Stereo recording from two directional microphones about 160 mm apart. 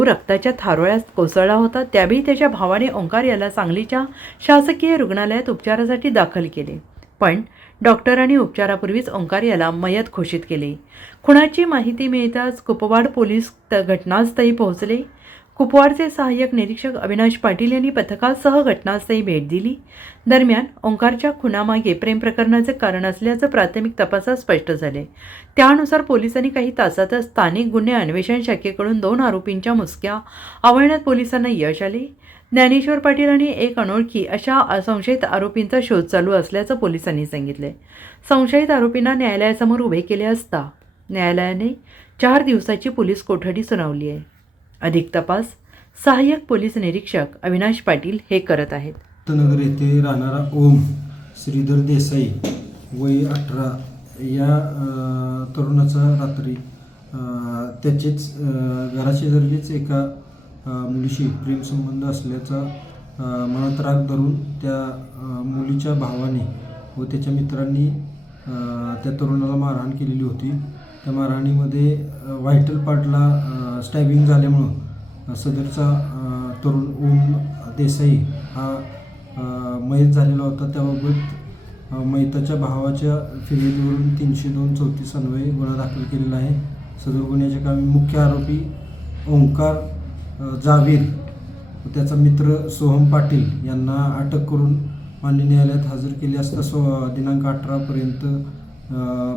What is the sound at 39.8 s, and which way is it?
A woman's voice, 10° right (ahead or behind).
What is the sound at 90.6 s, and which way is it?
A man's voice, 15° left (ahead or behind).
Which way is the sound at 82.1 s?
15° left (ahead or behind).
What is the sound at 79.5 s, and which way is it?
Mantra, 15° left (ahead or behind).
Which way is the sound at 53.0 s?
10° left (ahead or behind).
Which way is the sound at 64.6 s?
15° left (ahead or behind).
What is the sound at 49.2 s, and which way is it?
Mantra, 15° left (ahead or behind).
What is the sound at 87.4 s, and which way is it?
A man's voice, 15° left (ahead or behind).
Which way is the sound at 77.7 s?
15° left (ahead or behind).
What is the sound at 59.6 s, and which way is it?
Speech, 15° left (ahead or behind).